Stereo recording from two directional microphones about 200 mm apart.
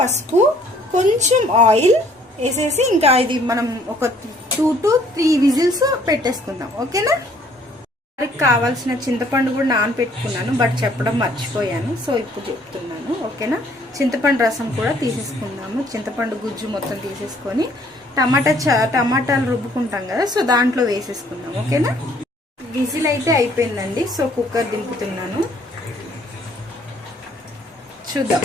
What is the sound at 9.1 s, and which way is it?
A woman's voice, 15° right (ahead or behind).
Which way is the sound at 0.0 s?
35° right (ahead or behind).